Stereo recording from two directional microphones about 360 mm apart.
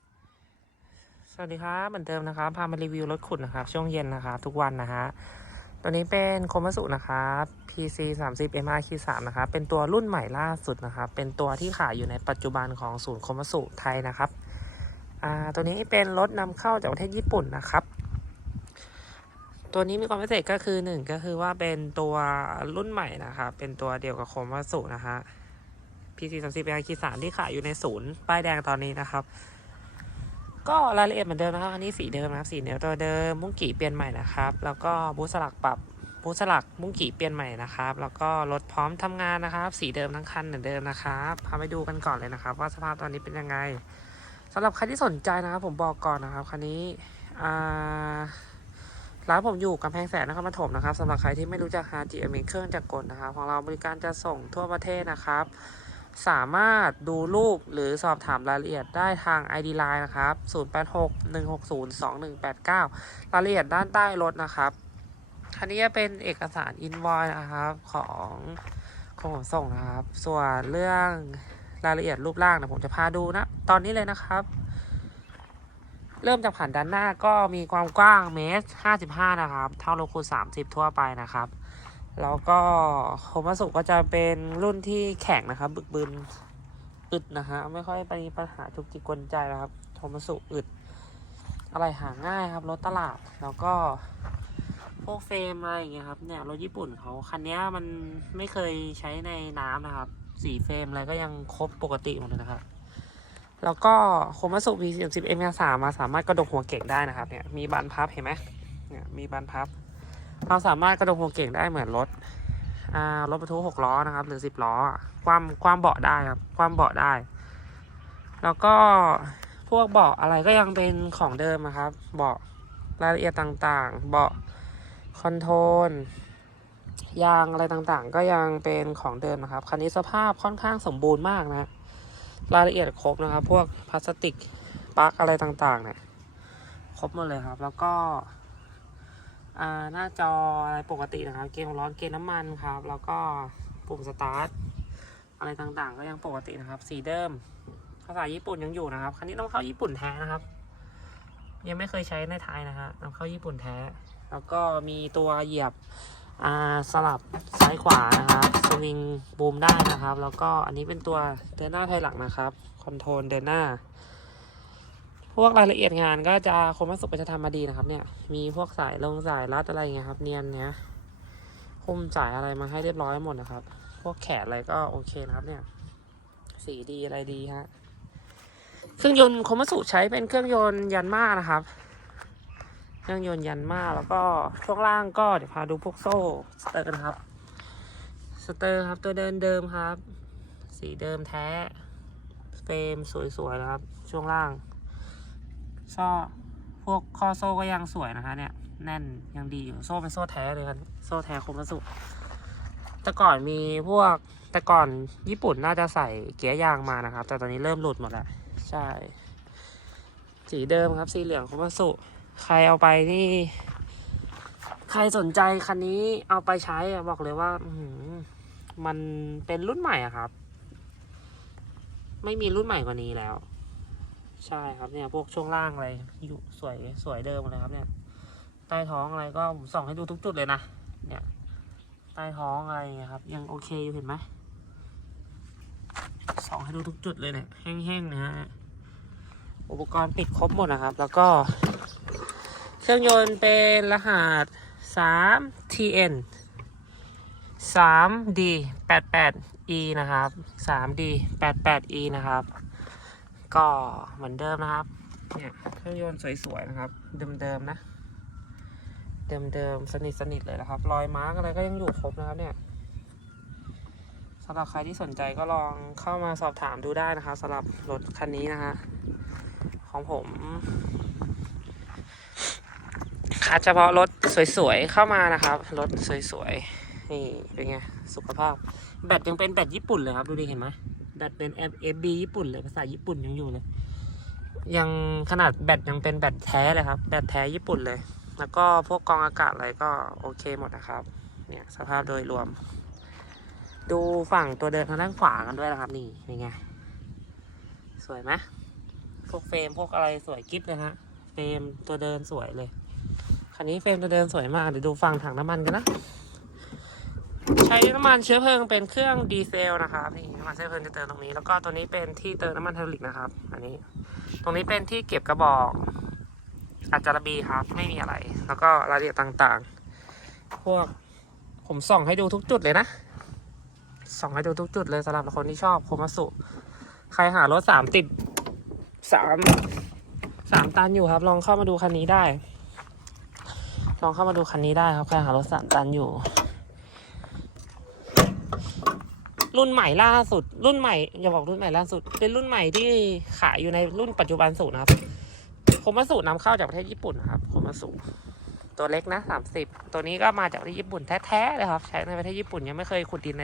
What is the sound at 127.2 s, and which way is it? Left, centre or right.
Speech, centre.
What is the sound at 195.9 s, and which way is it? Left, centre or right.
Speech, centre.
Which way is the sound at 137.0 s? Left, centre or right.
Centre.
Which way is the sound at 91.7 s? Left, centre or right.
Centre.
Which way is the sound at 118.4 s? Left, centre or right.
Centre.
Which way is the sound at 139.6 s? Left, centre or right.
Centre.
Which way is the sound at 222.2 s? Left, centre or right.
Centre.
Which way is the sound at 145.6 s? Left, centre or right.
Centre.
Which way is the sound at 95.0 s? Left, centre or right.
Centre.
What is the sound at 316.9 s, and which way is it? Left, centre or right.
Speech, centre.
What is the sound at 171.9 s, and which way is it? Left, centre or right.
Speech, centre.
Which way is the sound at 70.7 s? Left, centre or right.
Centre.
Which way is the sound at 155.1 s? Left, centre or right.
Centre.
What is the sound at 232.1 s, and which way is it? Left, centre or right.
A woman's voice, centre.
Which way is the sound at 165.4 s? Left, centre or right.
Right.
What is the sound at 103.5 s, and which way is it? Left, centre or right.
Speech, centre.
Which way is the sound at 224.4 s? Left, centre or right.
Centre.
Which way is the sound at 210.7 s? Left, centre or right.
Centre.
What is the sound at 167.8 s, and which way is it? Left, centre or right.
Speech, right.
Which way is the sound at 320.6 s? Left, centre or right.
Centre.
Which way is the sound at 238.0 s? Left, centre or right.
Centre.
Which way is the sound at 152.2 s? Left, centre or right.
Centre.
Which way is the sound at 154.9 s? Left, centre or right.
Right.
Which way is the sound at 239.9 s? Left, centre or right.
Centre.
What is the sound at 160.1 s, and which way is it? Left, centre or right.
Speech, centre.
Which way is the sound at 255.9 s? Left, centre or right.
Centre.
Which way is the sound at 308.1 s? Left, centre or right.
Centre.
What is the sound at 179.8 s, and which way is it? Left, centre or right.
Speech, centre.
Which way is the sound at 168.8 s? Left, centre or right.
Centre.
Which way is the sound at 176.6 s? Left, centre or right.
Right.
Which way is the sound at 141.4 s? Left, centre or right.
Centre.